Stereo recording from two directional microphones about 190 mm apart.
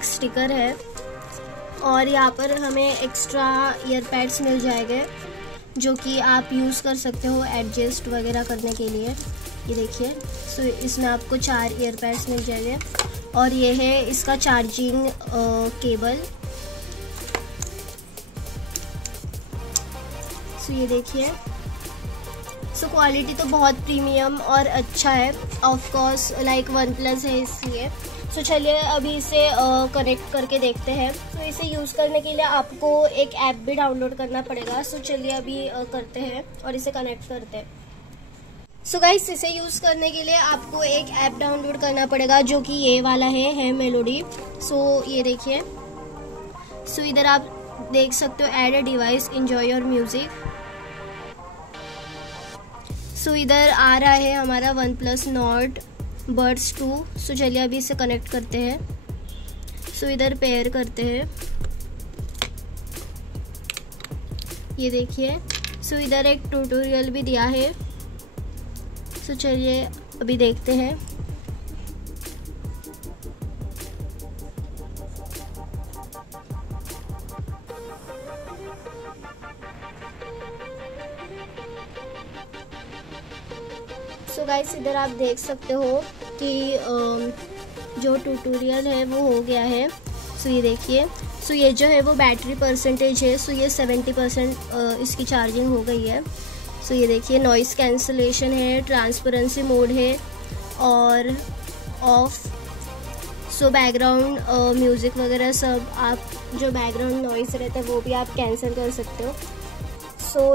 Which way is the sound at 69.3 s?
70° left (ahead or behind).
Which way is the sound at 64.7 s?
55° left (ahead or behind).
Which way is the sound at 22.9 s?
70° left (ahead or behind).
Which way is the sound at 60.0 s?
60° left (ahead or behind).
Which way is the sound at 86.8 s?
Centre (ahead or behind).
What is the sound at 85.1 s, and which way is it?
A woman's voice, centre (ahead or behind).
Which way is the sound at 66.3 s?
55° left (ahead or behind).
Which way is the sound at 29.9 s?
35° left (ahead or behind).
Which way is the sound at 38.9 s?
10° left (ahead or behind).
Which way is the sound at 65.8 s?
60° left (ahead or behind).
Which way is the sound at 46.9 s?
60° left (ahead or behind).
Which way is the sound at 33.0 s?
30° left (ahead or behind).